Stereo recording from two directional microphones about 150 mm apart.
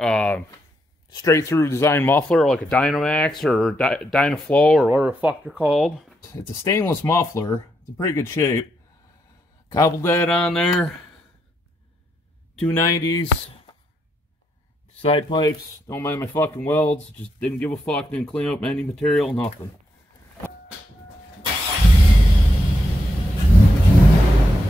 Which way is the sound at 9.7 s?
20° left (ahead or behind).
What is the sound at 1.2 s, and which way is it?
Speech, 20° left (ahead or behind).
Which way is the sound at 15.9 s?
15° left (ahead or behind).